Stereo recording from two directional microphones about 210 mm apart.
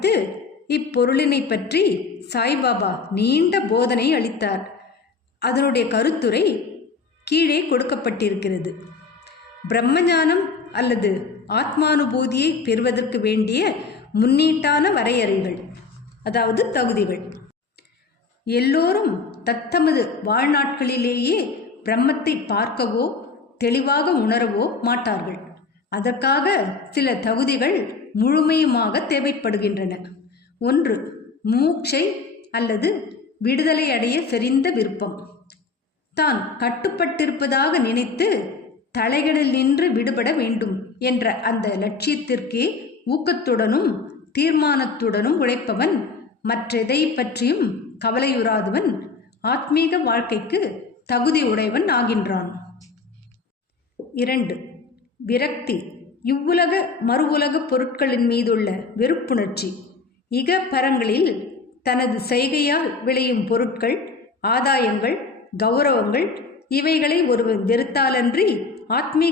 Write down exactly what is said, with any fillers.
இப்பொருளினை பற்றி சாய்பாபா நீண்ட போதனை அளித்தார். அதனுடைய கருத்துரை கீழே கொடுக்கப்பட்டிருக்கிறது. பிரம்மஞானம் அல்லது ஆத்மானுபூதியை பெறுவதற்கு வேண்டிய முன்னீட்டான வரையறைகள், அதாவது தகுதிகள். எல்லோரும் தத்தமது வாழ்நாட்களிலேயே பிரம்மத்தை பார்க்கவோ தெளிவாக உணரவோ மாட்டார்கள். அதற்காக சில தகுதிகள் முழுமையுமாக தேவைப்படுகின்றன. ஒன்று, மூக்ஷை அல்லது விடுதலை அடைய செறிந்த விருப்பம். தான் கட்டுப்பட்டிருப்பதாக நினைத்து தலைகளில் நின்று விடுபட வேண்டும் என்ற அந்த லட்சியத்திற்கே ஊக்கத்துடனும் தீர்மானத்துடனும் உழைப்பவன், மற்றெதை பற்றியும் கவலையுறாதவன் ஆத்மீக வாழ்க்கைக்கு தகுதி உடையவன் ஆகின்றான். இரண்டு, விரக்தி. இவ்வுலக மறு உலக பொருட்களின் மீதுள்ள வெறுப்புணர்ச்சி. இக பரங்களில் தனது செய்கையால் விளையும் பொருட்கள், ஆதாயங்கள், கௌரவங்கள் இவைகளை ஒருவன் வெறுத்தாலன்றி ஆத்மீக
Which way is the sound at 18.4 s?
50° left (ahead or behind).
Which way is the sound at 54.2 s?
50° left (ahead or behind).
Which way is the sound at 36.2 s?
50° left (ahead or behind).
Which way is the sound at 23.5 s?
50° left (ahead or behind).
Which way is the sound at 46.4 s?
50° left (ahead or behind).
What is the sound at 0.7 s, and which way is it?
A man's voice, 50° left (ahead or behind).